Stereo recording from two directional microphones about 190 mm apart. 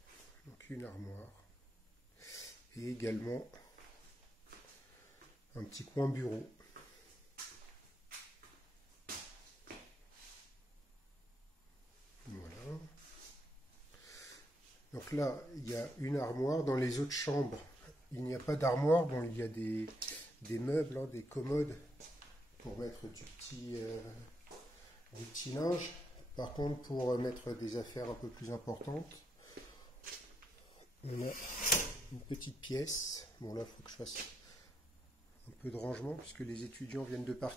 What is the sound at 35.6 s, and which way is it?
Speech, 5° left (ahead or behind).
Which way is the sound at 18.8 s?
10° left (ahead or behind).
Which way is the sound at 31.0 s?
40° left (ahead or behind).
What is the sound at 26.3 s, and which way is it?
Speech, 20° left (ahead or behind).